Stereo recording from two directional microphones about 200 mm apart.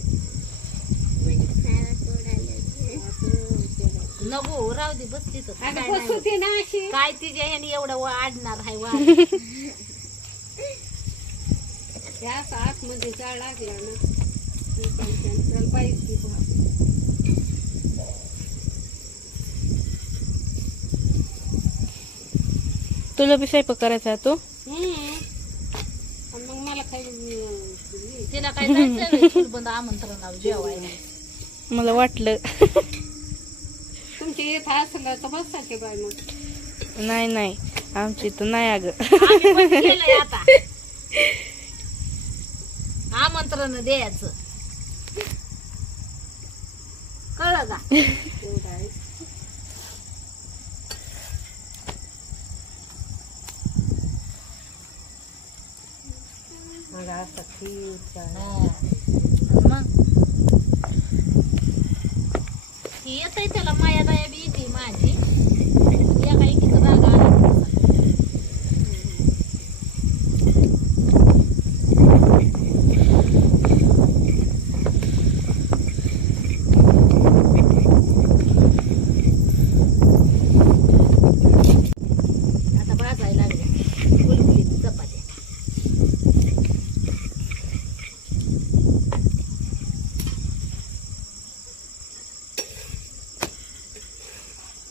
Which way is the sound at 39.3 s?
10° right (ahead or behind).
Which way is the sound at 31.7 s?
15° right (ahead or behind).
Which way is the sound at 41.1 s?
5° left (ahead or behind).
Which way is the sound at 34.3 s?
35° left (ahead or behind).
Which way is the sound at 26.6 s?
30° left (ahead or behind).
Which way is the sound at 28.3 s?
Centre (ahead or behind).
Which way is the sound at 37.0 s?
5° left (ahead or behind).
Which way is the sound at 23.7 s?
10° left (ahead or behind).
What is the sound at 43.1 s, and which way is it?
Speech, centre (ahead or behind).